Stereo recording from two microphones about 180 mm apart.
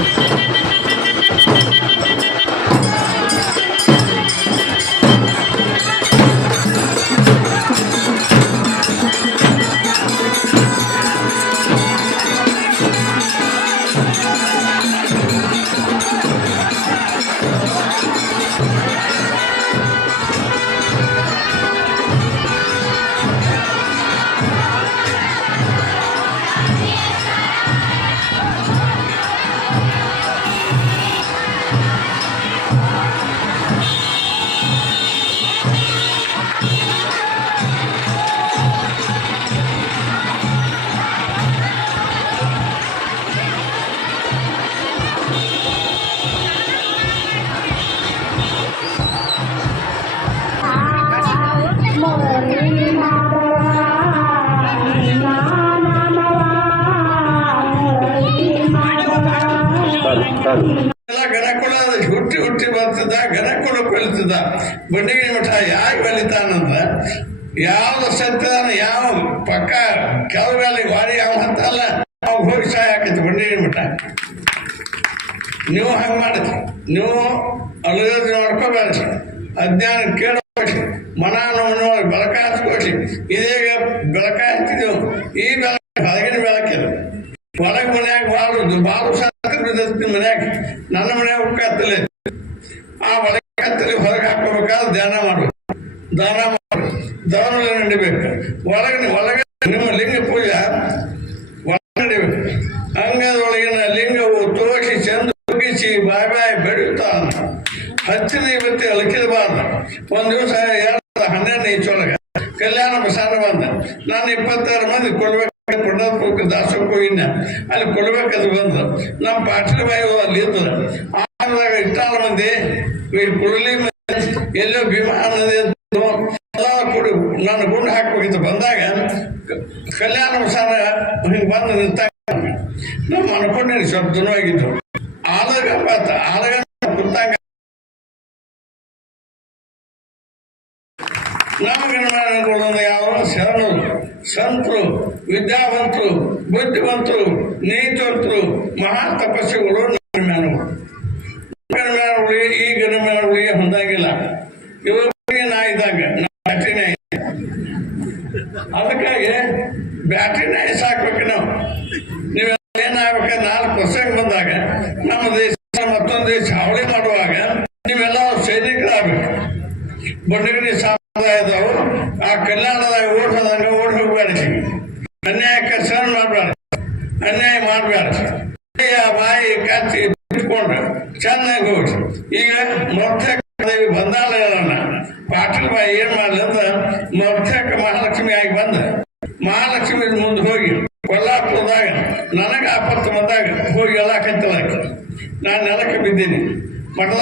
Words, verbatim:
ಗಣಕುಳದ ಹುಟ್ಟಿ ಹುಟ್ಟಿ ಬರ್ತದ ಗಣಕುಳ ಬೆಳೀತದ ಬಂಡಿಗೆ ಮಠ ಯಾಕೆ ಬೆಳಿತಾನಂದ್ರ ಯಾವ ಸತ್ಯದಾನ ಯಾವ ಪಕ್ಕ ಕೆಲವೆಲ್ಲ ಗಾಡಿ ಯಾವ ಹತ್ತಲ್ಲ ಅವ್ ಹೋಗಿ ಸಹಾಯ ಆಕೈತಿ ಬಂಡಿಗೆ ಮಠ. ನೀವು ಹಂಗೆ ಮಾಡಿದ್ರಿ, ನೀವು ಅಲಗದಿ ಮಾಡ್ಕೋಬೇಡ್ರಿ, ಅಜ್ಞಾನ ಕೇಳಬೇಡ್ರಿ, ಮನ ನಮ್ಮನೊಳಗೆ ಬೆಳಕ ಹಚ್ಕೋಡ್ರಿ. ಇದೀಗ ಬೆಳಕ ಹಚ್ಚಿದೆವು, ಈ ಬೆಳಕ ಹೊರಗಿನ ಬೆಳಕಿಲ್ಲ. ಹೊರಗೆ ಮನ್ಯಾಗ ಬಾಳುದು ಬಾಳು ಶಾಸ್ತ್ರ ಬಿದ್ದತಿ ಮನ್ಯಾಗ. ನನ್ನ ಮನ್ಯಾಗ ಕತ್ತಲೆ, ಆ ಒಳಗೆ ಕತ್ತಲೆ ಹೊರಗೆ ಹಾಕೋಬೇಕಾದ್ರೆ ಧ್ಯಾನ ಮಾಡ್ಬೇಕು, ದಾನ ಮಾಡ್ಬೇಕು, ದಾನ ನಡಿಬೇಕು. ಒಳಗೆ ಒಳಗೆ ನಿಮ್ಮ ಲಿಂಗ ಪೂಜೆ ಒಳಗೆ ನಡಿಬೇಕು. ಅಂಗದೊಳಗಿನ ಲಿಂಗವು ತೋರಿಸಿ ಚಂದ ಮುಗಿಸಿ ಬಾಯ್ ಬಾಯ್ ಬೆಳೆಯುತ್ತಾನ. ಹಚ್ಚಿದ ಇವತ್ತಿ ಅಲಕಿದಬಾರ್ದು. ಒಂದು ದಿವಸ ಎರಡು ಹನ್ನೆರಡು ಈಚೊಳಗೆ ಕಲ್ಯಾಣ ಪ್ರಸಾದ ಬಂದ. ನಾನು ಇಪ್ಪತ್ತಾರು ಮಂದಿ ಕೊಡ್ಬೇಕು ಪಂಡರಪುರಕ್ಕೆ ದಾಸೋಕ್ ಹೋಗಿನ, ಅಲ್ಲಿ ಕೊಡ್ಬೇಕದು ಬಂದು ನಮ್ಮ ಪಾಟೀಲ್ ಬಾಯಿ ಅಲ್ಲಿ ಇರ್ತದೆ. ಆದಾಗ ಇಷ್ಟಾಲ ಮಂದಿ ಕುಳ್ಳಿ ಎಲ್ಲೋ ಭೀಮಾ ನದಿ ಎಲ್ಲ ಕುಡಿ ನಾನು ಗುಂಡು ಹಾಕ್ಬೇಕಿತ್ತು. ಬಂದಾಗ ಕಲ್ಯಾಣ ಪ್ರಸಾದ ಹಿಂಗೆ ಬಂದು ನಿಂತಾಗ ನಾವು ಅನ್ಕೊಂಡೇನಿ ಸ್ವಲ್ಪ ದಿನವಾಗಿದ್ದು. ಆಲಗ ಬಾತ ಆಲಗ ಕುಂತಾಗ ನಮ್ಮ ಗಣಮಾನಗಳು ಯಾವ ಶರಣರು, ಸಂತರು, ವಿದ್ಯಾವಂತರು, ಬುದ್ಧಿವಂತರು, ನೀತಿವಂತರು, ಮಹಾ ತಪಸ್ವಿಗಳು ಗಣಮ್ಯಾನಗಳು. ಗಣಮ್ಯಾನಗಳು ಈ ಗಣಮ್ಯಾನಗಳಿಗೆ ಹೊಂದಾಗಿಲ್ಲ. ಇವರಿಗೆ ನಾ ಇದ್ದಾಗ ಬ್ಯಾಟ್ರಿ ನಾಯಿ, ಅದಕ್ಕಾಗಿ ಬ್ಯಾಟ್ರಿ ನಾಯಿ ಸಾಕ್ಬೇಕು. ನಾವು ನೀವೆಲ್ಲ ಏನಾಗ್ಬೇಕ ನಾಲ್ಕು ವರ್ಷಕ್ಕೆ ಬಂದಾಗ ನಮ್ಮ ದೇಶ ಮತ್ತೊಂದು ದೇಶ ಹಾವಳಿ ಮಾಡುವಾಗ ನೀವೆಲ್ಲ ಸೈನಿಕರಾಗಬೇಕು. ಬಂಡಗಿರಿ ಸಂಪ್ರದಾಯದವರು ಆ ಕಲ್ಯಾಣದಾಗ ಓಡ್ ಹೋದಂಗ ಓಡ್ ಹೋಗ್ಬೇಡ್ರಿ, ಅನ್ಯಾಯಕ್ಕೆ ಶರಣ ಮಾಡ್ಬೇಡ್ರಿ, ಅನ್ಯಾಯ ಮಾಡ್ಬೇಡ್ರಿ. ಬಾಯಿ ಕತ್ತಿ ಬಿಟ್ಕೊಂಡ್ರೆ ಚೆನ್ನಾಗಿ ಹೋಗ್ರಿ. ಈಗ ಮರ್ತೇವಿ ಬಂದಾಳ ಹೇಳೋಣ, ಪಾಟೀಲ್ ಬಾಯಿ ಏನ್ ಮಾಡ್ಲಿ ಅಂತ ಮರ್ತೇಕ ಮಹಾಲಕ್ಷ್ಮಿ ಆಗಿ ಬಂದ. ಮಹಾಲಕ್ಷ್ಮಿ ಮುಂದೆ ಹೋಗಿ ಕೊಲ್ಲಾಪುರದಾಗ ನನಗೆ ಆಪತ್ತು ಬಂದಾಗ ಹೋಗಿ ಎಲ್ಲಾಕತ್ತಿಲ್ಲ. ನಾನು ನೆಲಕ್ಕೆ ಬಿದ್ದೀನಿ. ಮಠದ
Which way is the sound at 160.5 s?
60° right (ahead or behind).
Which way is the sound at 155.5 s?
60° right (ahead or behind).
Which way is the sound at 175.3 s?
55° right (ahead or behind).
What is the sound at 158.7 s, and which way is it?
A man's voice, 60° right (ahead or behind).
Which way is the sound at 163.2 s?
60° right (ahead or behind).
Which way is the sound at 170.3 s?
60° right (ahead or behind).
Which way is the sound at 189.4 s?
55° right (ahead or behind).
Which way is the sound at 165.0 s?
60° right (ahead or behind).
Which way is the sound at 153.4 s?
60° right (ahead or behind).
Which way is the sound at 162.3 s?
60° right (ahead or behind).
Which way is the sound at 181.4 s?
55° right (ahead or behind).